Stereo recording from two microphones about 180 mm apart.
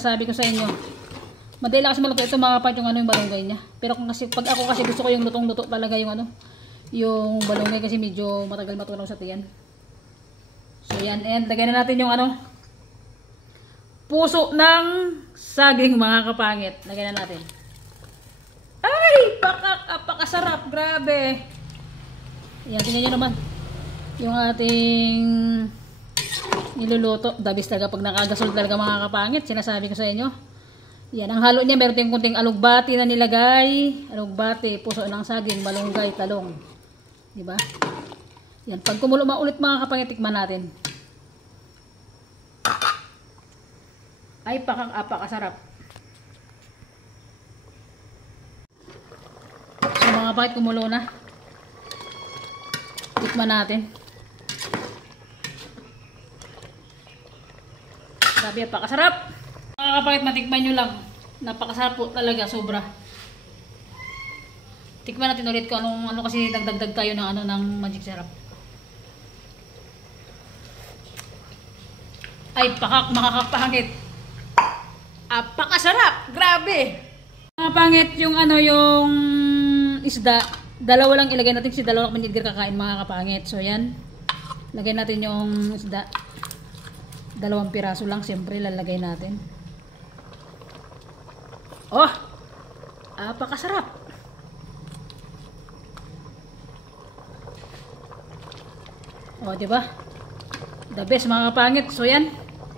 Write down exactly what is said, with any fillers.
Sabi ko sa inyo, madali lang kasi maluto ito mga kapatid yung ano yung balunggay niya. Pero kung kasi, pag ako kasi gusto ko yung lutong-luto talaga yung ano, yung balunggay kasi medyo matagal matunaw sa tiyan. So yan, and lagyan na natin yung ano, puso ng saging mga kapangit. Lagyan na natin. Ay, pakak, apakasarap, grabe. Yan, tingnan nyo naman. Yung ating niluluto. Dabis talaga pag nakagasol talaga mga kapangit. Sinasabi ko sa inyo. Yan, ang halo niya, meron tayong kunting alugbati na nilagay. Alugbati, puso ng saging, malunggay, talong. Diba? Yan, pag kumulo maulit mga kapangit, tikman natin. Ay, pakak, apakasarap. So mga kapangit, kumulo na. Tikman natin. Grabe, apakasarap. Mga kapangit, matikman nyo lang. Napakasarap po talaga, sobra. Tikman natin ulit kung anong, ano kasi dagdag tayo ng ano ng magic syrup. Ay, pakak, makakapangit. Apakasarap, grabe. Mga pangit yung ano yung isda. Dalawa lang ilagay natin kasi dalawa lang manigir kakain mga kapangit. So yan. Lagay natin yung isda. Dalawang piraso lang siyempre lalagay natin. Oh! Apakasarap. Oh, di ba? The best mga kapangit. So yan.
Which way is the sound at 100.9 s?
15° right (ahead or behind).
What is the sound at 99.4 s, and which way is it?
A woman's voice, 15° right (ahead or behind).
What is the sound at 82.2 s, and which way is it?
A woman's voice, 20° right (ahead or behind).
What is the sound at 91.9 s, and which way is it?
Speech, 15° right (ahead or behind).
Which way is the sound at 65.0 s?
5° left (ahead or behind).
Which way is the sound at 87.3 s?
20° right (ahead or behind).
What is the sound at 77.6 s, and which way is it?
A woman's voice, 20° right (ahead or behind).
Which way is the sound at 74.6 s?
5° left (ahead or behind).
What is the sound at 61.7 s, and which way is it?
A woman's voice, centre (ahead or behind).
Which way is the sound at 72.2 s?
5° left (ahead or behind).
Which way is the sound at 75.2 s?
5° left (ahead or behind).